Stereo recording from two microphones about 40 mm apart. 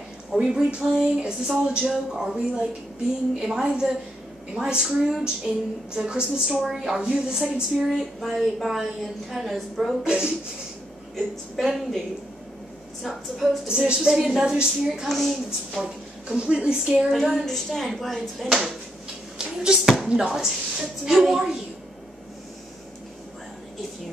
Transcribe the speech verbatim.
Are we replaying? Is this all a joke? Are we, like, being... Am I the... Am I Scrooge in the Christmas Story? Are you the second spirit? My, my antenna's broken. It's bending. It's not supposed to Is be there supposed bending. to be another spirit coming that's, like, completely scary? I don't understand why it's bending. Can you just not? That's Who my... are you? Well, if you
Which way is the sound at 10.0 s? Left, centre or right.
Right.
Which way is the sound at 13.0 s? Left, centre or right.
Centre.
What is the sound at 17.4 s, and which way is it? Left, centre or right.
Speech, centre.